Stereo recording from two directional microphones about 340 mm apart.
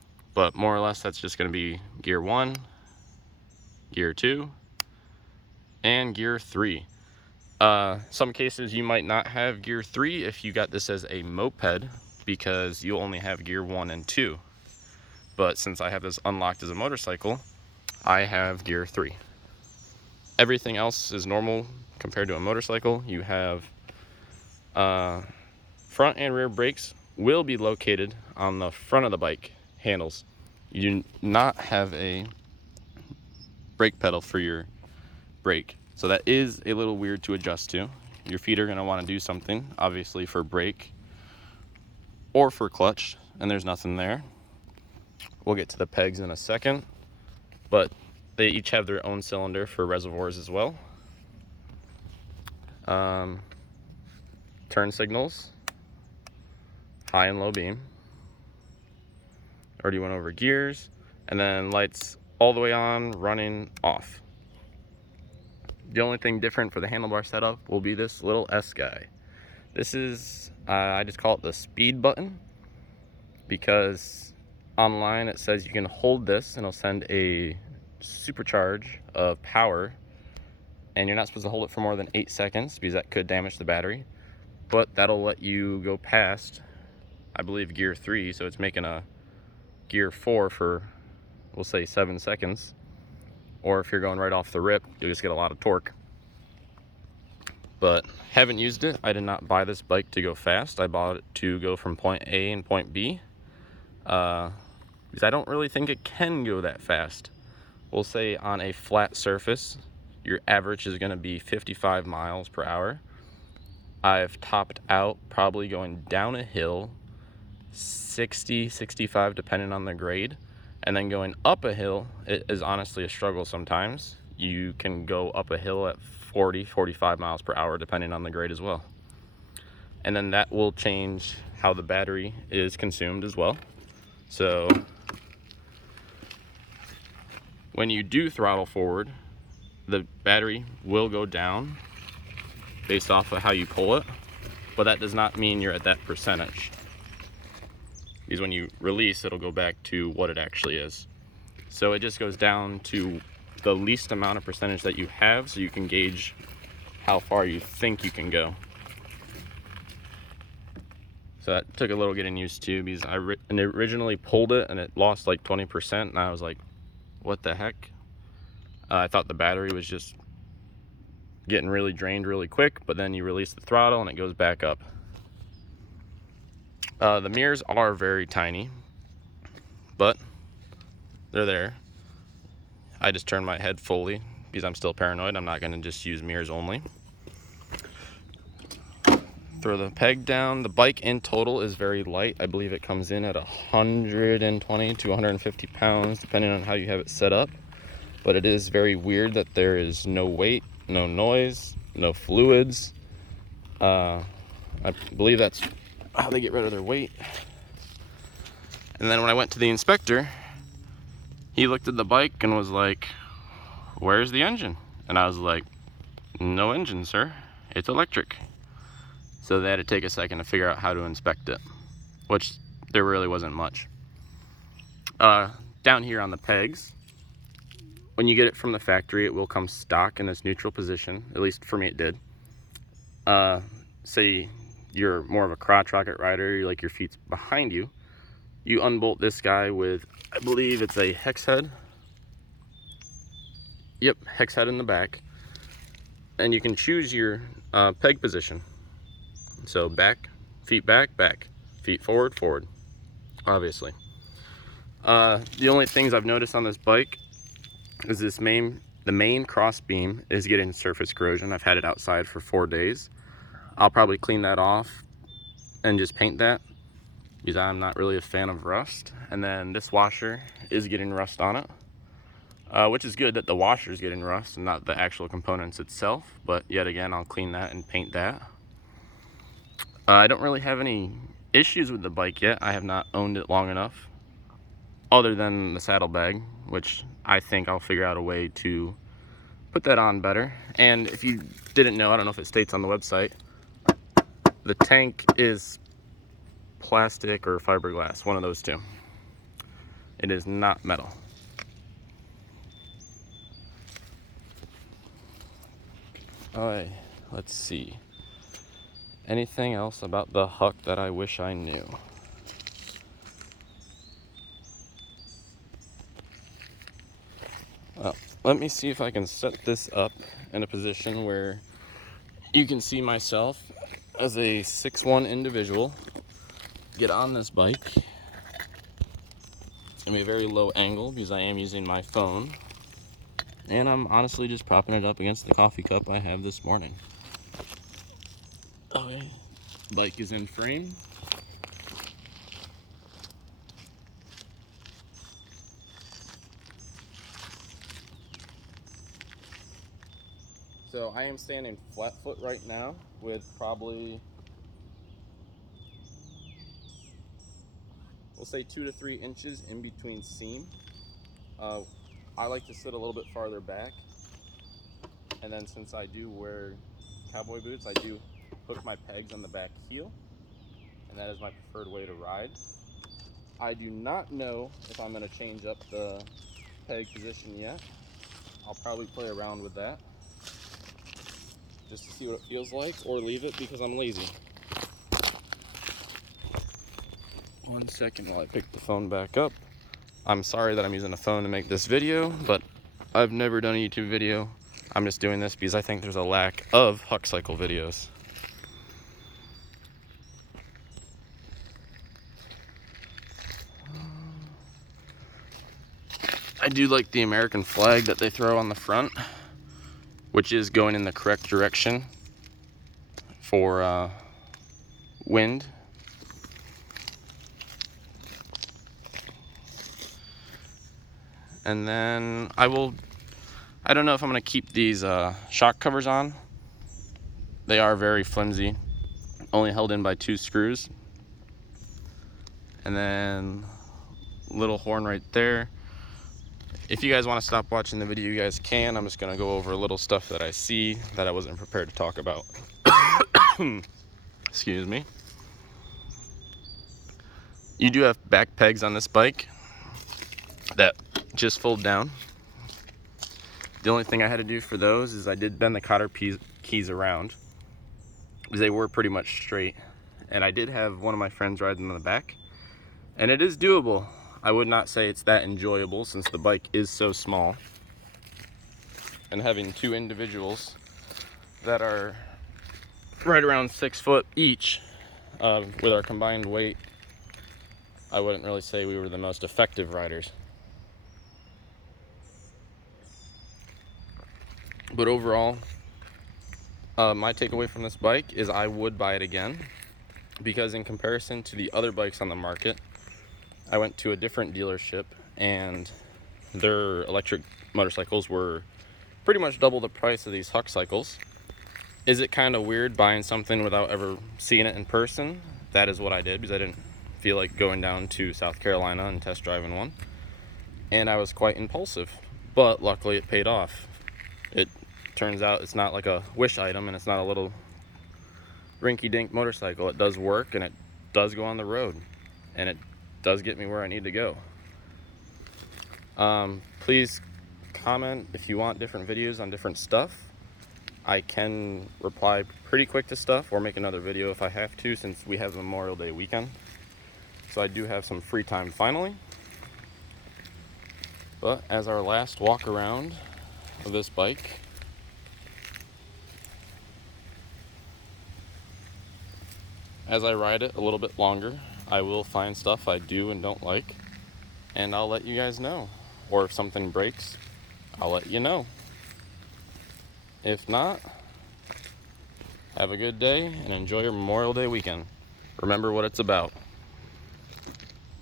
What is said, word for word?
But more or less, that's just going to be gear one, gear two, and gear three. Uh, some cases you might not have gear three if you got this as a moped, because you only have gear one and two. But since I have this unlocked as a motorcycle, I have gear three. Everything else is normal compared to a motorcycle. You have uh, front and rear brakes will be located on the front of the bike handles. You do not have a brake pedal for your brake, so that is a little weird to adjust to. Your feet are going to want to do something, obviously, for brake or for clutch, and there's nothing there. We'll get to the pegs in a second, but they each have their own cylinder for reservoirs as well. Um, turn signals, high and low beam. Already went over gears, and then lights all the way on, running, off. The only thing different for the handlebar setup will be this little S guy. This is, uh, I just call it the speed button, because online it says you can hold this and it'll send a supercharge of power, and you're not supposed to hold it for more than eight seconds because that could damage the battery, but that'll let you go past, I believe, gear three, so it's making a gear four for, we'll say, seven seconds. Or if you're going right off the rip, you'll just get a lot of torque. But haven't used it. I did not buy this bike to go fast. I bought it to go from point A and point B, uh, because I don't really think it can go that fast. We'll say on a flat surface, your average is going to be fifty-five miles per hour. I've topped out probably going down a hill sixty, sixty-five depending on the grade, and then going up a hill it is honestly a struggle sometimes. You can go up a hill at forty, forty-five miles per hour depending on the grade as well, and then that will change how the battery is consumed as well. So when you do throttle forward, the battery will go down based off of how you pull it, but that does not mean you're at that percentage, because when you release, it'll go back to what it actually is. So it just goes down to the least amount of percentage that you have, so you can gauge how far you think you can go. So that took a little getting used to, because I originally pulled it and it lost like twenty percent, and I was like, what the heck? Uh, I thought the battery was just getting really drained really quick, but then you release the throttle and it goes back up. Uh, the mirrors are very tiny, but they're there. I just turn my head fully because I'm still paranoid. I'm not going to just use mirrors only. Throw the peg down. The bike in total is very light. I believe it comes in at one hundred twenty to one hundred fifty pounds, depending on how you have it set up. But it is very weird that there is no weight, no noise, no fluids. Uh, I believe that's how they get rid of their weight. And then when I went to the inspector, he looked at the bike and was like, "Where's the engine?" And I was like, "No engine, sir. It's electric." So they had to take a second to figure out how to inspect it, which there really wasn't much. Uh, down here on the pegs, when you get it from the factory, it will come stock in this neutral position. At least for me it did. Uh, say you're more of a crotch rocket rider, you like your feet's behind you, you unbolt this guy with, I believe it's a hex head. Yep, hex head in the back. And you can choose your uh, peg position. So back, feet back, back, feet forward, forward, obviously. Uh, the only things I've noticed on this bike is this main, the main cross beam is getting surface corrosion. I've had it outside for four days. I'll probably clean that off and just paint that because I'm not really a fan of rust. And then this washer is getting rust on it, uh, which is good that the washer is getting rust and not the actual components itself. But yet again, I'll clean that and paint that. Uh, I don't really have any issues with the bike yet. I have not owned it long enough, other than the saddlebag, which I think I'll figure out a way to put that on better. And if you didn't know, I don't know if it states on the website, the tank is plastic or fiberglass, one of those two. It is not metal. Alright, let's see. Anything else about the Huck that I wish I knew? Well, let me see if I can set this up in a position where you can see myself as a six one individual get on this bike. It's gonna be a very low angle because I am using my phone, and I'm honestly just propping it up against the coffee cup I have this morning. Okay, bike is in frame. So I am standing flat foot right now with probably, we'll say two to three inches in between seam. Uh, I like to sit a little bit farther back. And then since I do wear cowboy boots, I do hook my pegs on the back heel. And that is my preferred way to ride. I do not know if I'm gonna change up the peg position yet. I'll probably play around with that, just to see what it feels like, or leave it because I'm lazy. One second while I pick the phone back up. I'm sorry that I'm using a phone to make this video, but I've never done a YouTube video. I'm just doing this because I think there's a lack of Huck Cycle videos. I do like the American flag that they throw on the front, which is going in the correct direction for uh, wind. And then I will, I don't know if I'm gonna keep these uh, shock covers on. They are very flimsy, only held in by two screws. And then little horn right there. If you guys want to stop watching the video, you guys can. I'm just going to go over a little stuff that I see that I wasn't prepared to talk about. Excuse me. You do have back pegs on this bike that just fold down. The only thing I had to do for those is I did bend the cotter keys around, because they were pretty much straight. And I did have one of my friends riding on the back, and it is doable. I would not say it's that enjoyable since the bike is so small, and having two individuals that are right around six foot each uh, with our combined weight, I wouldn't really say we were the most effective riders. But overall, uh, my takeaway from this bike is I would buy it again, because in comparison to the other bikes on the market, I went to a different dealership and their electric motorcycles were pretty much double the price of these Huck Cycles. Is it kind of weird buying something without ever seeing it in person? That is what I did, because I didn't feel like going down to South Carolina and test driving one. And I was quite impulsive, but luckily it paid off. It turns out it's not like a wish item, and it's not a little rinky-dink motorcycle. It does work, and it does go on the road, and it does get me where I need to go. Um, please comment if you want different videos on different stuff. I can reply pretty quick to stuff or make another video if I have to, since we have Memorial Day weekend. So I do have some free time finally. But as our last walk around of this bike, as I ride it a little bit longer, I will find stuff I do and don't like, and I'll let you guys know. Or if something breaks, I'll let you know. If not, have a good day and enjoy your Memorial Day weekend. Remember what it's about.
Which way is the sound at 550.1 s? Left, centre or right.
Centre.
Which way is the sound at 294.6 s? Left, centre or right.
Centre.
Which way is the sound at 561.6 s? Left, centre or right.
Right.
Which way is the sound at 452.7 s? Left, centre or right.
Right.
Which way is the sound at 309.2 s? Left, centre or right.
Centre.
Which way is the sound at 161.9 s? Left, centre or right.
Centre.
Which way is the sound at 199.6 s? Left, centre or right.
Left.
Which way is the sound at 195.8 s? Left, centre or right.
Left.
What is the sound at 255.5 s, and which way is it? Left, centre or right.
Speech, centre.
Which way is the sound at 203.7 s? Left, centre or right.
Centre.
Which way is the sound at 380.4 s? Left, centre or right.
Centre.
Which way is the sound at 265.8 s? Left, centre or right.
Centre.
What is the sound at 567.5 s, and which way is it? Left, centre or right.
Vehicle, right.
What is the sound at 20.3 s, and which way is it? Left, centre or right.
Speech, centre.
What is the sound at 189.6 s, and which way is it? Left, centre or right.
Speech, centre.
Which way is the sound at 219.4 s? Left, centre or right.
Centre.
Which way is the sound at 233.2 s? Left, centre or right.
Centre.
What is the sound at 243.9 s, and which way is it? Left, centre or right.
Speech, centre.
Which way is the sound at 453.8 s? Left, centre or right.
Centre.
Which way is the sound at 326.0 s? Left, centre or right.
Right.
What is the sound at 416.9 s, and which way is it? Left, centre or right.
Biting, right.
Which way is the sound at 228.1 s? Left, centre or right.
Centre.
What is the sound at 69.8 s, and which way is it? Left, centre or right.
Speech, left.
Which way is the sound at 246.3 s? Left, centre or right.
Centre.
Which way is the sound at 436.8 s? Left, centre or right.
Centre.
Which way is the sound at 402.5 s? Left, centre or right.
Right.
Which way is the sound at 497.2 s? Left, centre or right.
Centre.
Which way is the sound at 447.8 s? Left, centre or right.
Centre.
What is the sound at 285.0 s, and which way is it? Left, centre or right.
Speech, centre.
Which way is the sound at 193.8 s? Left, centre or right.
Left.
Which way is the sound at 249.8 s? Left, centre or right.
Centre.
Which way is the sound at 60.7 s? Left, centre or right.
Left.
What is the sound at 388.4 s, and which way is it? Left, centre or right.
Speech, centre.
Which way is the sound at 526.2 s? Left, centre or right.
Centre.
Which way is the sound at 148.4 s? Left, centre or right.
Left.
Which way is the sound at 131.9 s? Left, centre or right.
Left.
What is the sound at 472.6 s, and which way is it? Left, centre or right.
Dog, right.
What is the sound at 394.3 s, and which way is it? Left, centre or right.
Speech, centre.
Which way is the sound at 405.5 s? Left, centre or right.
Right.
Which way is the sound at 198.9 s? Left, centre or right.
Centre.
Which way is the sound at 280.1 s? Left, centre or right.
Centre.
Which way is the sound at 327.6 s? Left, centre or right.
Centre.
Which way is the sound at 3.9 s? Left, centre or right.
Centre.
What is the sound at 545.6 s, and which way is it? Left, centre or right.
Mechanisms, right.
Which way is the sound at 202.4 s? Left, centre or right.
Left.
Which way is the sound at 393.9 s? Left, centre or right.
Left.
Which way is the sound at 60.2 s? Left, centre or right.
Left.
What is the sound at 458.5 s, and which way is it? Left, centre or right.
Speech, centre.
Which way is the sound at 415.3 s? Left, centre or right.
Centre.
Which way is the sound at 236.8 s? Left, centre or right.
Centre.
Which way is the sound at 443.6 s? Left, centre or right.
Centre.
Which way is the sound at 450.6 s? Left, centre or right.
Centre.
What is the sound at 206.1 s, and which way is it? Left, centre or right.
Speech, centre.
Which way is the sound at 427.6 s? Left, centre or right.
Centre.